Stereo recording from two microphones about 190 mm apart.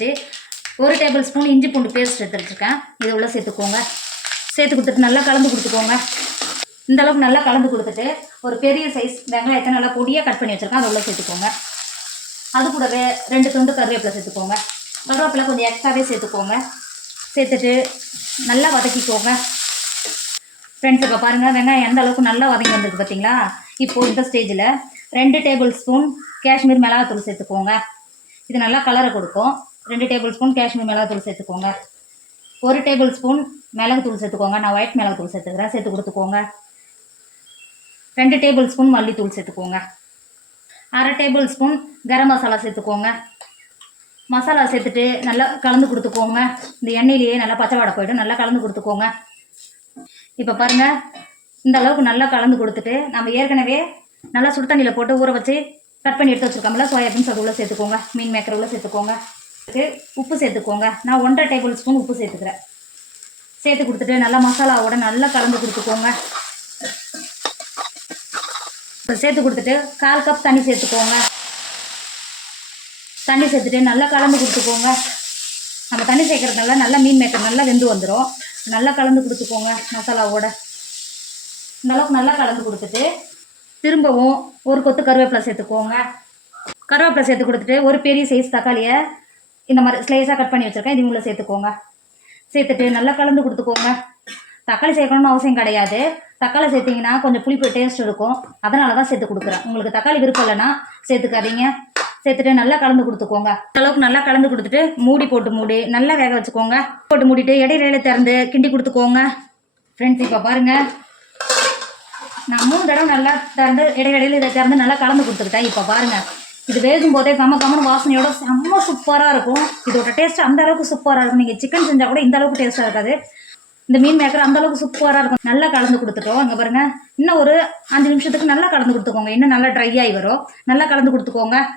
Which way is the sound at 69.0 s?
70° left (ahead or behind).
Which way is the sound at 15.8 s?
50° left (ahead or behind).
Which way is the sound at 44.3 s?
60° left (ahead or behind).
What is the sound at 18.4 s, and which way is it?
Sizzle, 40° left (ahead or behind).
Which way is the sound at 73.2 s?
40° left (ahead or behind).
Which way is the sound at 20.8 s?
45° left (ahead or behind).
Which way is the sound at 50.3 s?
60° left (ahead or behind).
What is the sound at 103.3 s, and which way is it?
Speech, 65° left (ahead or behind).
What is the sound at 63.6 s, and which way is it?
Speech, 50° left (ahead or behind).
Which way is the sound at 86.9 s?
70° left (ahead or behind).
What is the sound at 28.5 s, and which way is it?
Speech, 50° left (ahead or behind).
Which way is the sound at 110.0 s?
60° left (ahead or behind).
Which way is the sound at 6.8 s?
70° left (ahead or behind).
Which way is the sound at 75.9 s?
45° left (ahead or behind).